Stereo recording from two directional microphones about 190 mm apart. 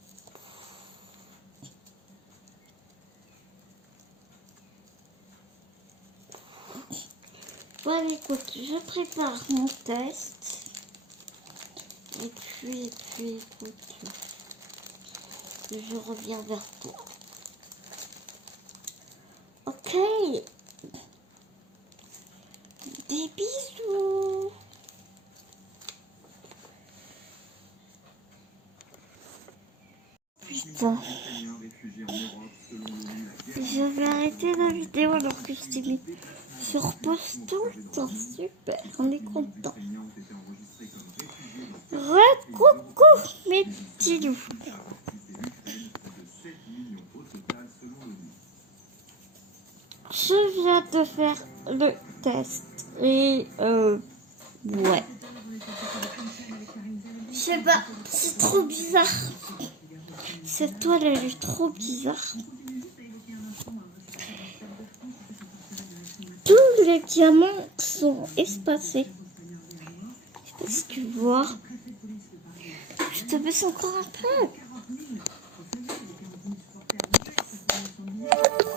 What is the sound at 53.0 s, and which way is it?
Speech, 40° right (ahead or behind).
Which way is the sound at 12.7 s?
25° right (ahead or behind).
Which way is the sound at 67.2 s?
30° right (ahead or behind).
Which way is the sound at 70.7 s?
30° right (ahead or behind).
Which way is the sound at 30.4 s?
20° right (ahead or behind).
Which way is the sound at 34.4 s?
40° right (ahead or behind).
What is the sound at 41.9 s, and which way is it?
Jingle bell, 35° right (ahead or behind).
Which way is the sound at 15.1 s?
15° right (ahead or behind).